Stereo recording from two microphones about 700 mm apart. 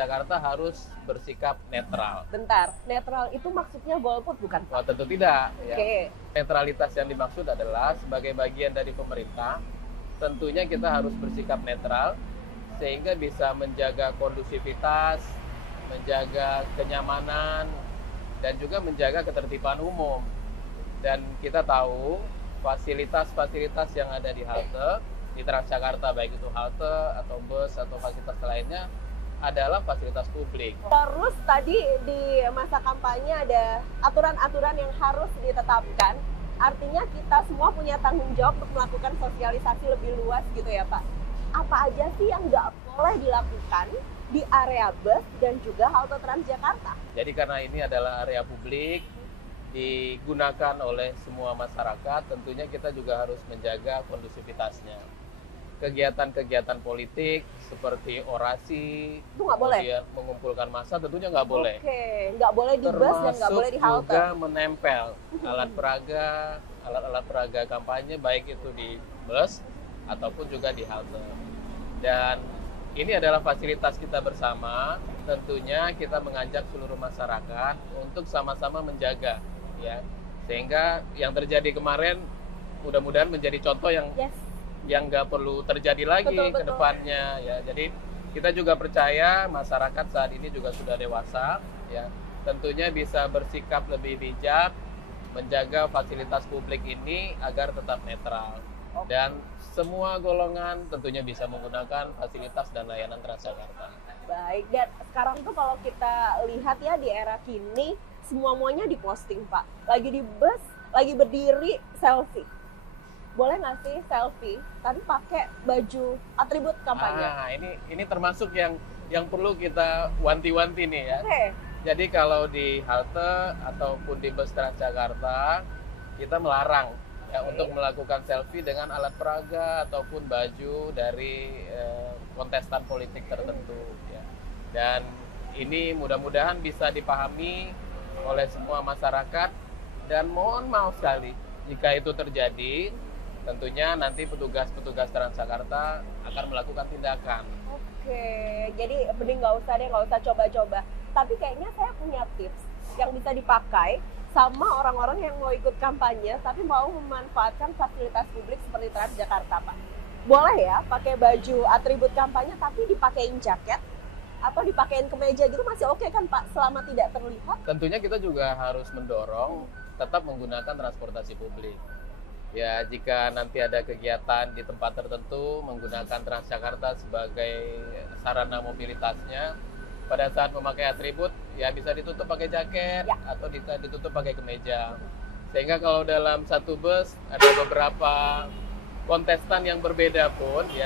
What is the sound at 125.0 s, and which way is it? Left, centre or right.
Speech, left.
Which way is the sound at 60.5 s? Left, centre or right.
Left.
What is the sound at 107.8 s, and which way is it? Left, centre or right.
A woman's voice, right.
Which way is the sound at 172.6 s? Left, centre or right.
Left.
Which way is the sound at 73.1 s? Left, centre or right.
Left.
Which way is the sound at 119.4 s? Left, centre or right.
Left.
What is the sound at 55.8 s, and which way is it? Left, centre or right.
Speech, left.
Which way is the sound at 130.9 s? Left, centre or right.
Left.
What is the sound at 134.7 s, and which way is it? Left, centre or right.
Speech, left.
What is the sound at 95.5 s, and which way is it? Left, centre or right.
Speech, left.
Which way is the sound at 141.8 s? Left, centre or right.
Left.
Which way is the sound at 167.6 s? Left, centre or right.
Left.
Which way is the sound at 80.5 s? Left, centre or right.
Left.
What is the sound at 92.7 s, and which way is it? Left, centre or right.
Speech, left.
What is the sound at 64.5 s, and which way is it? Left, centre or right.
Speech, left.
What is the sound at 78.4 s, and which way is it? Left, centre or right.
Speech, left.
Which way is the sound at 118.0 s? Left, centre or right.
Left.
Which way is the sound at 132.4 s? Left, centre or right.
Left.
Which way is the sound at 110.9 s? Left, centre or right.
Right.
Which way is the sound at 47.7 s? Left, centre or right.
Left.